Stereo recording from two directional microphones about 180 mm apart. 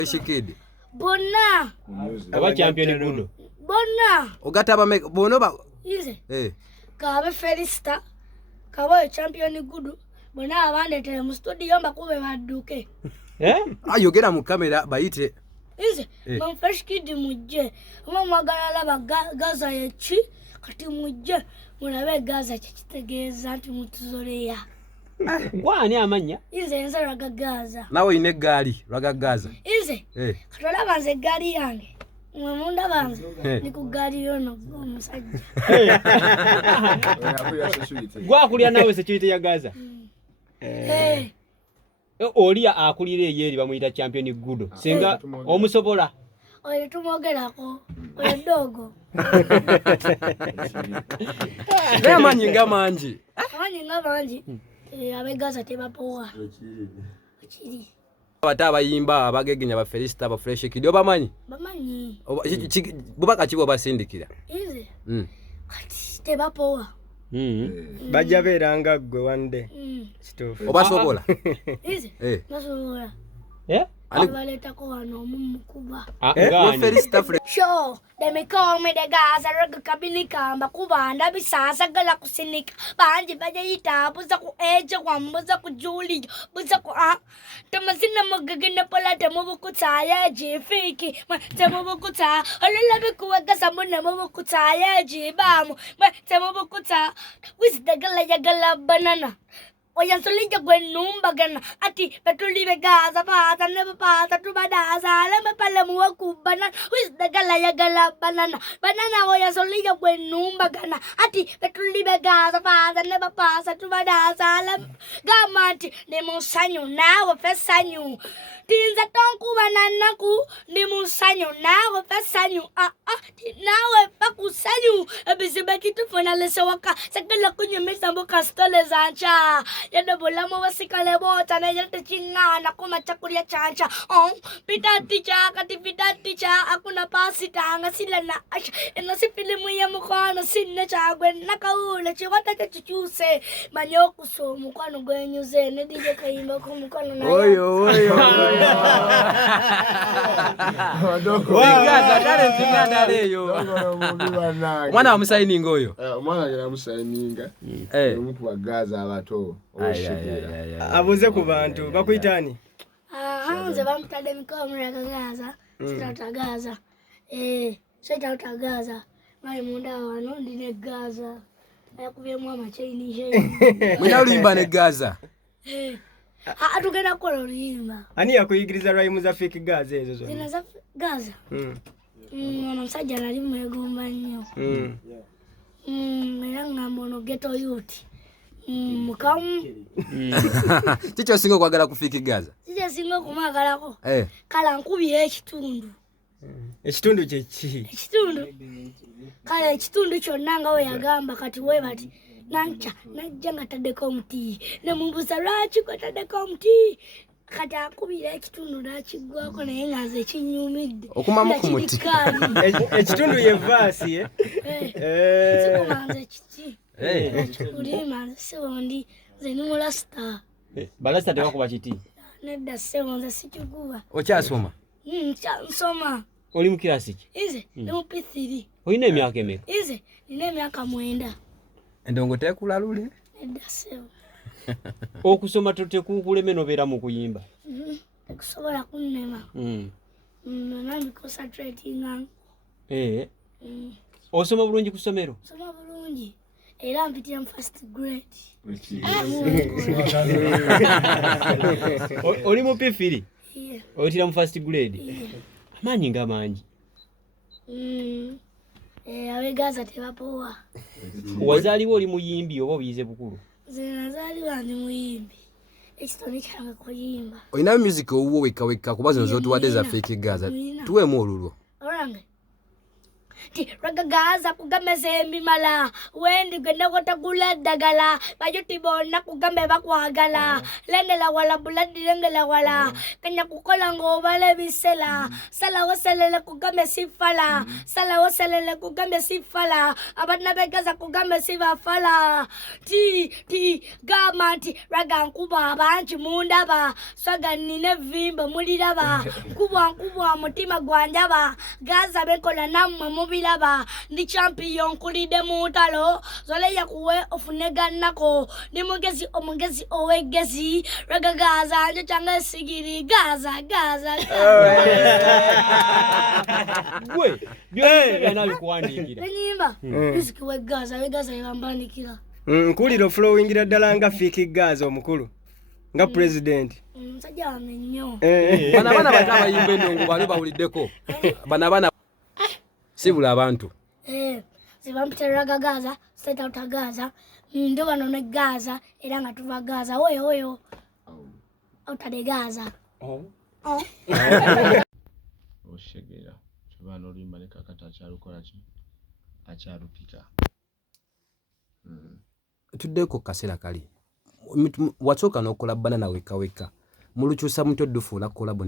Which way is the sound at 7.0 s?
5° left (ahead or behind).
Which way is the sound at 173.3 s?
60° left (ahead or behind).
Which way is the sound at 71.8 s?
10° left (ahead or behind).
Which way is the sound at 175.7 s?
5° left (ahead or behind).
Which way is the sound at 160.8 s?
60° left (ahead or behind).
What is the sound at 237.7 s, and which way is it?
Speech, 15° left (ahead or behind).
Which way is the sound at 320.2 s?
10° left (ahead or behind).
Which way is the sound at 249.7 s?
55° left (ahead or behind).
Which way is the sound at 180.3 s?
5° left (ahead or behind).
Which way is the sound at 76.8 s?
15° left (ahead or behind).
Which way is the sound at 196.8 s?
60° left (ahead or behind).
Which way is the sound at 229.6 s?
10° left (ahead or behind).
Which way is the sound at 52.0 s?
5° left (ahead or behind).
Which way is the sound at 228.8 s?
40° right (ahead or behind).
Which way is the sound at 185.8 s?
10° left (ahead or behind).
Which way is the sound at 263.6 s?
10° left (ahead or behind).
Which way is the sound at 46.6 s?
10° left (ahead or behind).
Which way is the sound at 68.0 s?
60° left (ahead or behind).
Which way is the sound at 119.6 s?
10° left (ahead or behind).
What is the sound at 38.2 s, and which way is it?
Speech, 40° right (ahead or behind).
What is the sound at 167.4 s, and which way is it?
Speech, 15° left (ahead or behind).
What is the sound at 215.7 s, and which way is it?
Music, 10° left (ahead or behind).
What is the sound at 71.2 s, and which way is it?
Speech, 65° left (ahead or behind).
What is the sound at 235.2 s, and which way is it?
Speech, 40° right (ahead or behind).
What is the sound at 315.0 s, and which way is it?
A man's voice, 60° left (ahead or behind).